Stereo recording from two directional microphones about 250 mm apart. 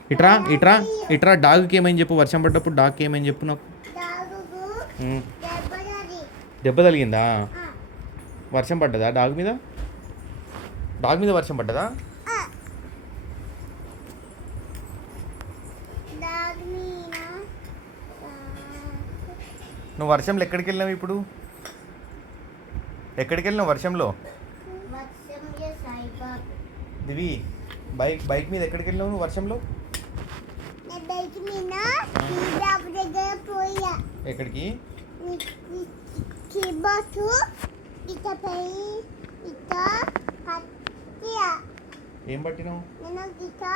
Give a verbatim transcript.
ఇట్రా ఇట్రా ఇట్రా డాగ్కి ఏమని చెప్పు, వర్షం పడ్డప్పుడు డాగ్కి ఏమని చెప్పు నాకు. దెబ్బ తగిలిందా? వర్షం పడ్డదా డాగ్ మీద? డాగ్ మీద వర్షం పడ్డదా? నువ్వు వర్షంలో ఎక్కడికి వెళ్ళినావు ఇప్పుడు? ఎక్కడికి వెళ్ళినావు వర్షంలో? దివి బైక్ బైక్ మీద ఎక్కడికి వెళ్ళినావు నువ్వు వర్షంలో? ఎక్కడికి? ఏం పట్టినావు?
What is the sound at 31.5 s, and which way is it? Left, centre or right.
Babbling, centre.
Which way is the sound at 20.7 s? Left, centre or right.
Centre.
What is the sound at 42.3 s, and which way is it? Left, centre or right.
Speech, left.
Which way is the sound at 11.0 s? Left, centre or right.
Left.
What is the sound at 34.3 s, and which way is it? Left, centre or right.
Speech, left.